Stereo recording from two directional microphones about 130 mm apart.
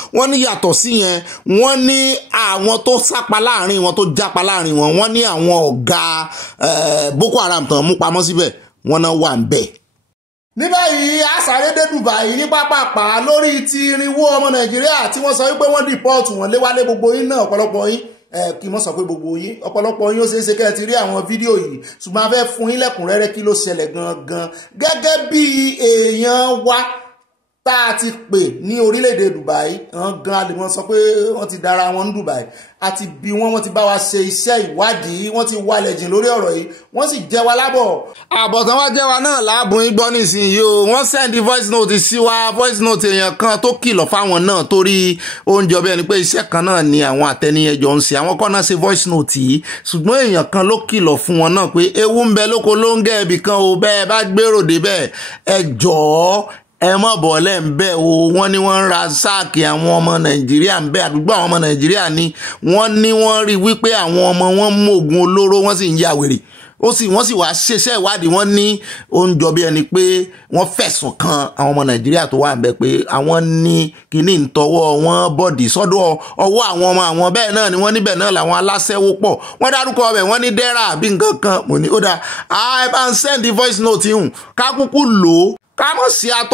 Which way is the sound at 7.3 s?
30° left (ahead or behind).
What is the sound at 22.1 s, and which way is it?
A man's voice, 30° left (ahead or behind).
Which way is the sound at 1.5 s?
10° left (ahead or behind).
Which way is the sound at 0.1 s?
20° left (ahead or behind).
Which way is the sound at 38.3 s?
45° left (ahead or behind).